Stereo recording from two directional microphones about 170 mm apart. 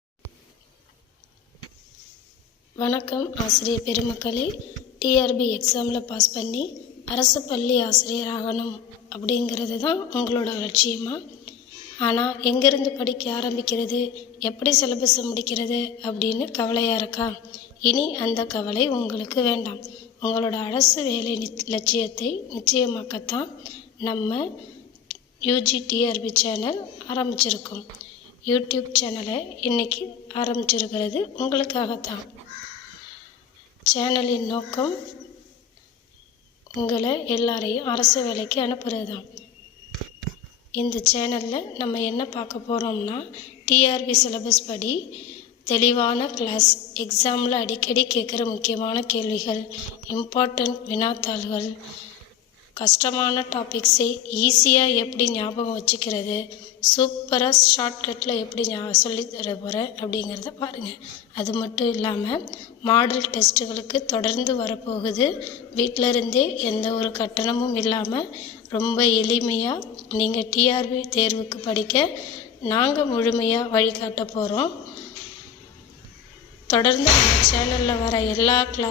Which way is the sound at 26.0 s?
30° left (ahead or behind).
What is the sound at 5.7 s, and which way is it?
A woman's voice, 25° left (ahead or behind).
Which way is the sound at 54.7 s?
30° left (ahead or behind).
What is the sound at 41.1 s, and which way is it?
A woman's voice, 30° left (ahead or behind).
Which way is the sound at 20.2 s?
20° left (ahead or behind).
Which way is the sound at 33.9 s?
30° left (ahead or behind).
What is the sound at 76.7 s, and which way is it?
A woman's voice, 30° left (ahead or behind).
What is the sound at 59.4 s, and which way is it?
A woman's voice, 30° left (ahead or behind).